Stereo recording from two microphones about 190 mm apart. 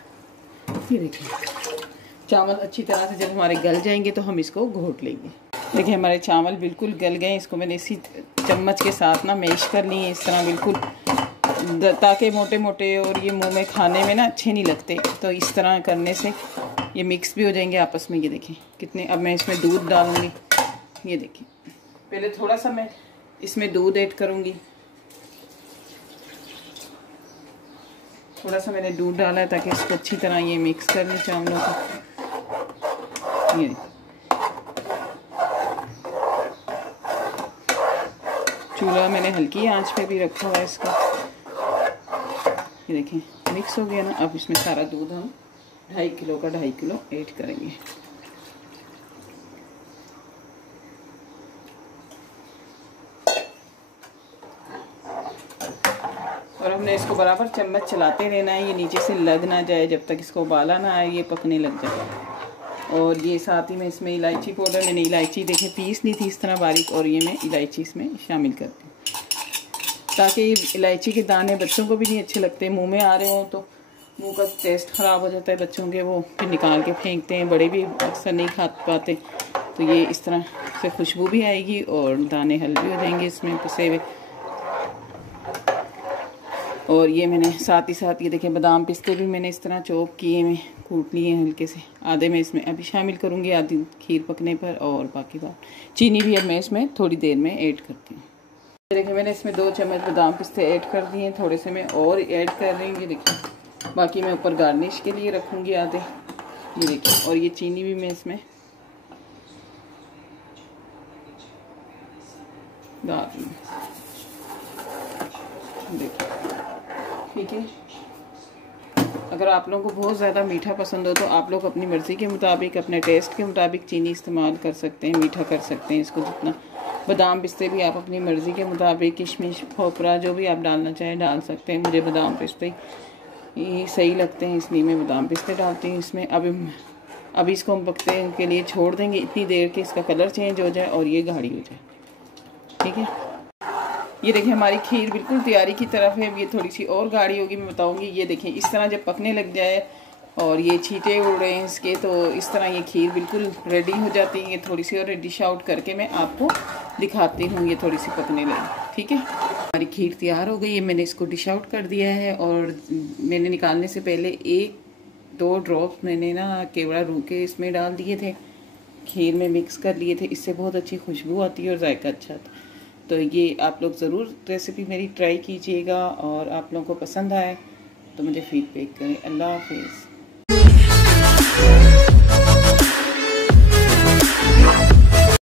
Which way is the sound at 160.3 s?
50° left (ahead or behind).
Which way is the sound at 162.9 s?
55° left (ahead or behind).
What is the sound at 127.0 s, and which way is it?
Speech, 50° left (ahead or behind).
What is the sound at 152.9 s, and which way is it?
Speech, 45° left (ahead or behind).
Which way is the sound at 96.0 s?
40° left (ahead or behind).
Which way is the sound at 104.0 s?
55° left (ahead or behind).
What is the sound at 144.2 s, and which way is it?
Speech, 50° left (ahead or behind).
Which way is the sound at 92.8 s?
50° left (ahead or behind).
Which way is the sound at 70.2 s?
55° left (ahead or behind).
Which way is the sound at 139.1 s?
50° left (ahead or behind).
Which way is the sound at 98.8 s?
55° left (ahead or behind).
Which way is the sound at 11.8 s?
50° left (ahead or behind).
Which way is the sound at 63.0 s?
55° left (ahead or behind).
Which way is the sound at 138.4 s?
50° left (ahead or behind).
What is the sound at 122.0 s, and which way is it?
Speech, 40° left (ahead or behind).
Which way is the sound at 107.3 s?
55° left (ahead or behind).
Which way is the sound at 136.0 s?
45° left (ahead or behind).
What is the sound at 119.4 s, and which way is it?
Speech, 55° left (ahead or behind).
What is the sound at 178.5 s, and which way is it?
Speech, 45° left (ahead or behind).